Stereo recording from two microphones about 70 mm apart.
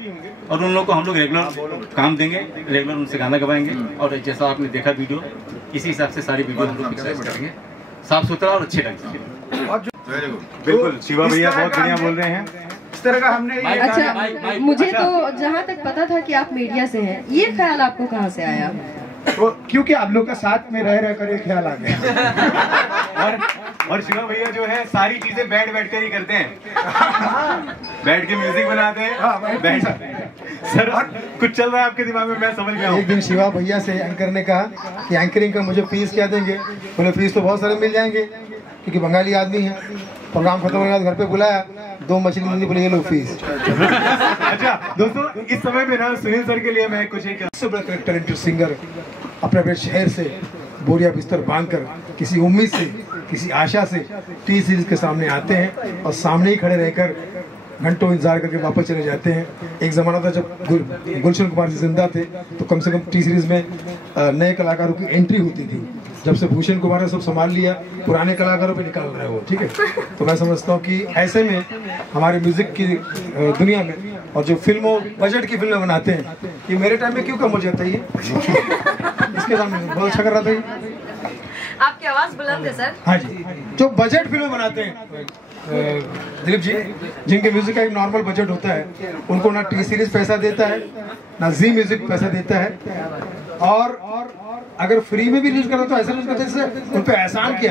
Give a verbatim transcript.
और उन लोगों को हम लोग रेगुलर काम देंगे, रेगुलर उनसे गाना गवाएंगे और जैसा आपने देखा वीडियो, इसी हिसाब से सारी वीडियो हम लोग पिक्चराइज करेंगे, साफ सुथरा और अच्छे लगेंगे। बिल्कुल शिवा भैया बहुत बढ़िया बोल रहे हैं। इस तरह का हमने अच्छा माइक, माइक, मुझे अच्छा, तो जहाँ तक पता था कि आप मीडिया से हैं, ये ख्याल आपको कहाँ से आया? तो क्योंकि आप लोग का साथ में रह रह कर ये ख्याल आ गया। और और शिवा भैया जो है सारी चीजें बैठ बैठ कर ही करते हैं, बैठ के म्यूजिक बनाते हैं, बैठ सर कुछ चल रहा है आपके दिमाग में, मैं समझ गया हूँ। एक दिन शिवा भैया से एंकर ने कहा कि एंकरिंग का मुझे फीस क्या देंगे? बोले फीस तो बहुत सारे मिल जाएंगे, क्योंकि बंगाली आदमी है। प्रोग्राम खत्म होने के बाद घर पे बुलाया, दो मछली मिली, बोले ये लो फीस। अच्छा दोस्तों, इस समय पे ना सुनील सर के लिए मैं कुछ एक सबसे बड़ा टैलेंटेड सिंगर अपने अपने शहर से बोरिया बिस्तर बांधकर किसी उम्मीद से, किसी आशा से टी सीरीज के सामने आते हैं और सामने ही खड़े रहकर घंटों इंतजार करके वापस चले जाते हैं। एक ज़माना था जब गुल, गुलशन कुमार जी जिंदा थे तो कम से कम टी सीरीज में नए कलाकारों की एंट्री होती थी। जब से भूषण कुमार ने सब संभाल लिया, पुराने कलाकारों पे निकाल रहे हो, ठीक है। तो मैं समझता हूँ कि ऐसे में हमारे म्यूजिक की दुनिया में और जो फिल्मों बजट की फिल्में बनाते हैं, ये मेरे टाइम में क्यों कम हो जाता है? ये इसके सामने बहुत अच्छा कर रहा था। आपकी आवाज बुलंद है सर। हाँ जी, जो बजट फिल्में बनाते हैं दिलीप जी, जिनके म्यूजिक का एक नॉर्मल बजट होता है, उनको ना टी सीरीज पैसा देता है, ना जी म्यूजिक पैसा देता है, और अगर फ्री में भी रिलीज करना तो ऐसा रिलीज करते हैं जैसे उन पे एहसान किया।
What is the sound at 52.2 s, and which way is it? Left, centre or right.
Speech, left.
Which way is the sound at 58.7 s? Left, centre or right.
Left.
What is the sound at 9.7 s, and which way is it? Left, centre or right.
Speech, centre.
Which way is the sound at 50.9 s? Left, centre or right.
Left.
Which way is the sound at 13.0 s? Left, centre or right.
Centre.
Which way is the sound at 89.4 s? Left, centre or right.
Left.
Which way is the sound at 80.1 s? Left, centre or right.
Left.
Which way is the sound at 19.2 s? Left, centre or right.
Left.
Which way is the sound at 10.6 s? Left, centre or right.
Left.